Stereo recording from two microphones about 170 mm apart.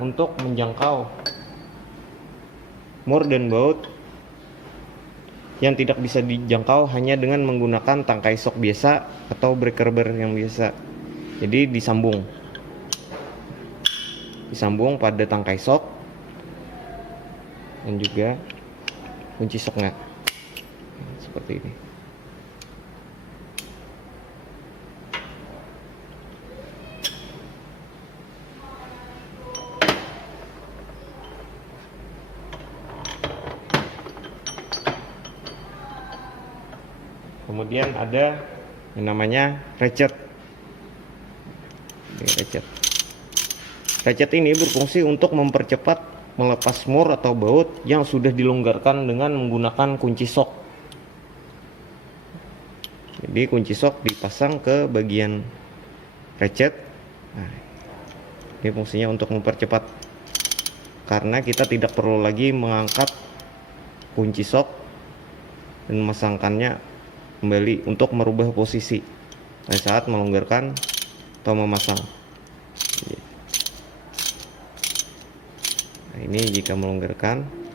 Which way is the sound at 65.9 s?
50° right (ahead or behind).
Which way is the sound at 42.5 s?
55° right (ahead or behind).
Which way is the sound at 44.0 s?
55° right (ahead or behind).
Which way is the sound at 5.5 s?
50° right (ahead or behind).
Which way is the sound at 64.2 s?
50° right (ahead or behind).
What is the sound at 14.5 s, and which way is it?
A man's voice, 50° right (ahead or behind).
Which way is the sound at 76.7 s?
50° right (ahead or behind).